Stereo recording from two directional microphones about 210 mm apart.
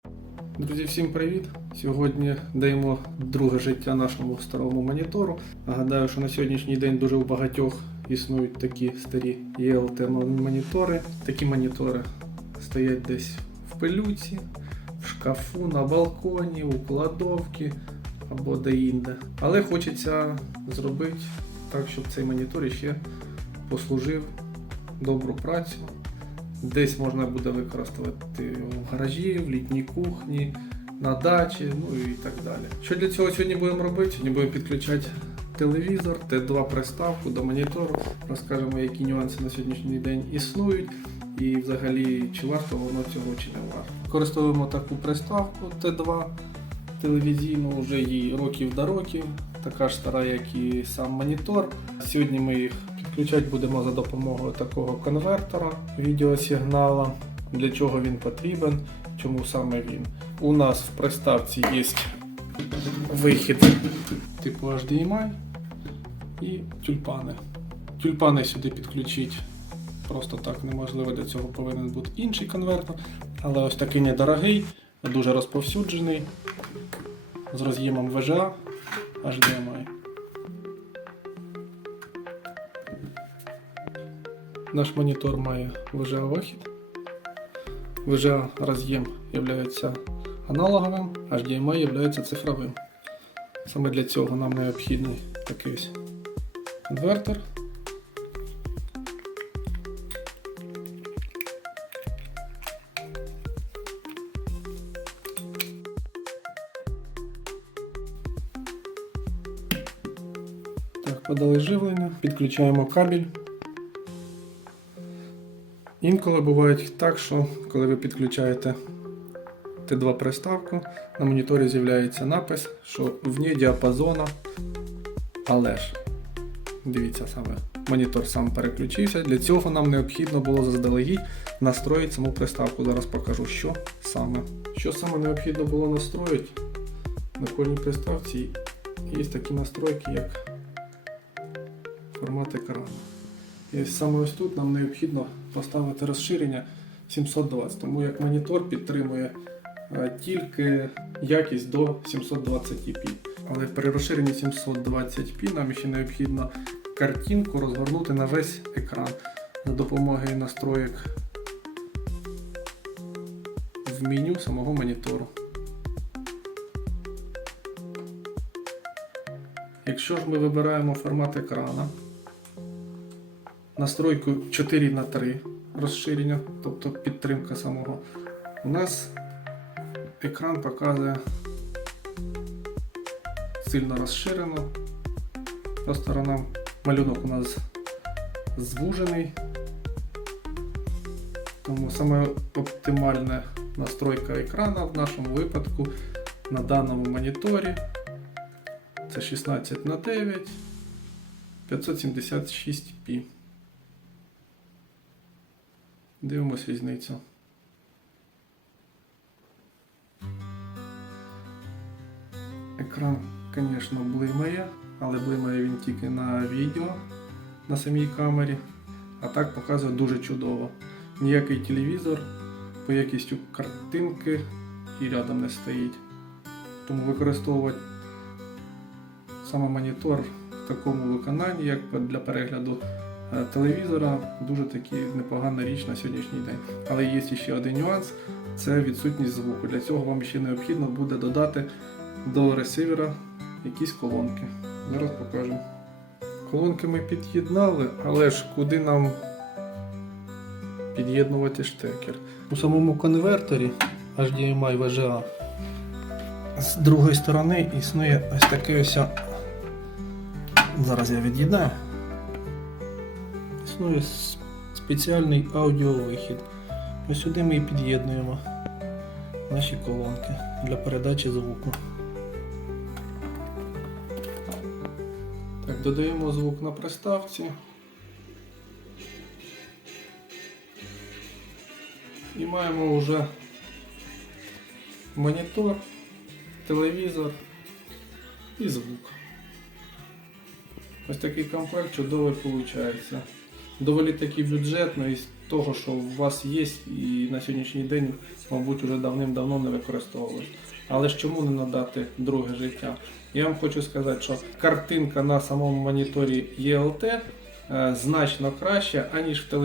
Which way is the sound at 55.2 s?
30° right (ahead or behind).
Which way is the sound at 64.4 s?
20° right (ahead or behind).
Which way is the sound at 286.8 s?
30° right (ahead or behind).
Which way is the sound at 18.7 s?
55° right (ahead or behind).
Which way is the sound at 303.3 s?
25° right (ahead or behind).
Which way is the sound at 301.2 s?
40° right (ahead or behind).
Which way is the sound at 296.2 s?
30° right (ahead or behind).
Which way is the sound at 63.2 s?
45° right (ahead or behind).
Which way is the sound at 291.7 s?
30° right (ahead or behind).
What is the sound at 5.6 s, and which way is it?
Speech, 40° right (ahead or behind).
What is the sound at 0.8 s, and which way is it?
Speech, 45° right (ahead or behind).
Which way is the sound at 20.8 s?
65° right (ahead or behind).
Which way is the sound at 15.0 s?
55° right (ahead or behind).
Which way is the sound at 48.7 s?
30° right (ahead or behind).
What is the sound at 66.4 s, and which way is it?
Speech, 25° right (ahead or behind).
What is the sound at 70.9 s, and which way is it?
Speech, 30° right (ahead or behind).